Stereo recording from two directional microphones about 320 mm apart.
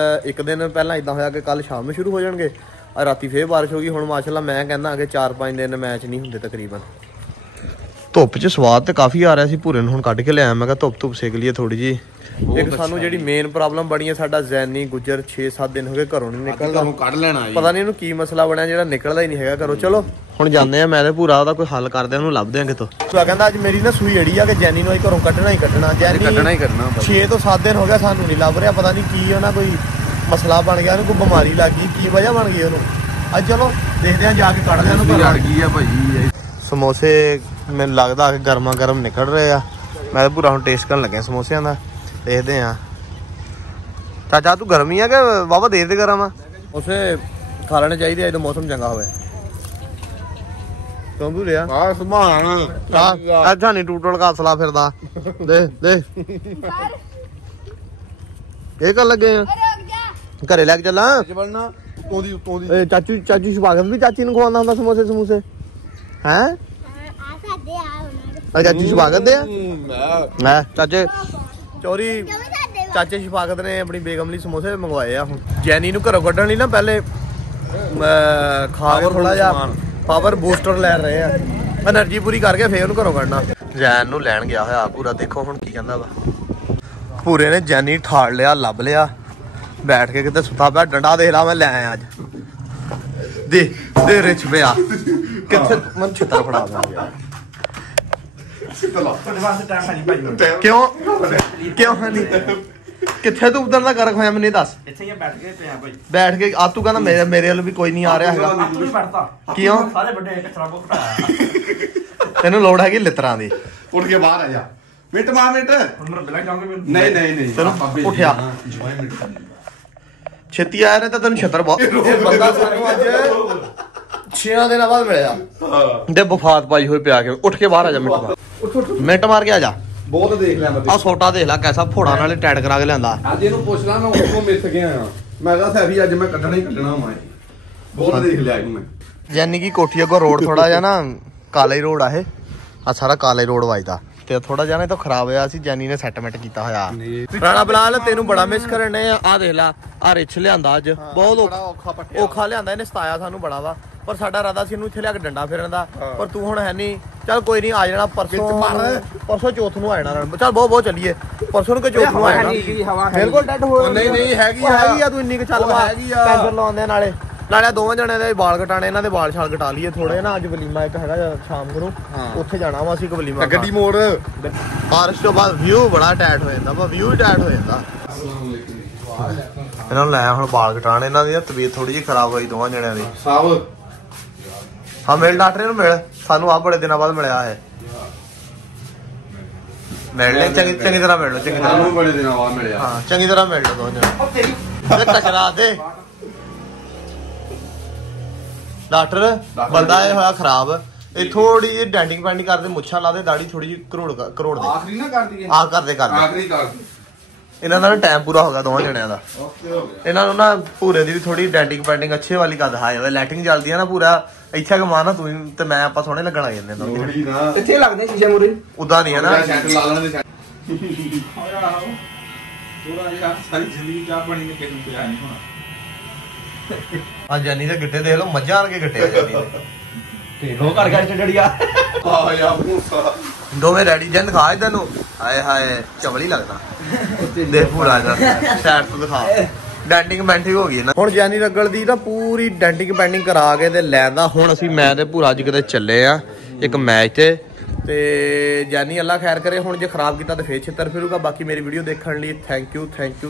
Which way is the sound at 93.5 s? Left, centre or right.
Centre.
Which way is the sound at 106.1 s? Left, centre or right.
Centre.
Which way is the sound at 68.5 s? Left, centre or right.
Centre.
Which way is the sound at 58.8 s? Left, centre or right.
Centre.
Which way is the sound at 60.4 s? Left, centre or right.
Centre.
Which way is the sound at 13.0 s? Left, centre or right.
Centre.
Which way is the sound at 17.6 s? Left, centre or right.
Centre.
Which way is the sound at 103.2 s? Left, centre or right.
Centre.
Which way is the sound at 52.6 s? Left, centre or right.
Centre.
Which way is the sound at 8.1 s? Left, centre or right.
Centre.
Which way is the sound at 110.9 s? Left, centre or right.
Right.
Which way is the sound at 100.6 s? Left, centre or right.
Centre.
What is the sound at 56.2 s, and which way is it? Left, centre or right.
Speech, right.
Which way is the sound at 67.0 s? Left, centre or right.
Centre.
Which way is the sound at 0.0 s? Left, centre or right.
Centre.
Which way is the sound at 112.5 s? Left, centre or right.
Centre.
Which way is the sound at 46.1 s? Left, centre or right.
Centre.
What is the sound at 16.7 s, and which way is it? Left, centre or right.
A man's voice, centre.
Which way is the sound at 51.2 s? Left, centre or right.
Centre.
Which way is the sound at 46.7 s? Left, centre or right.
Centre.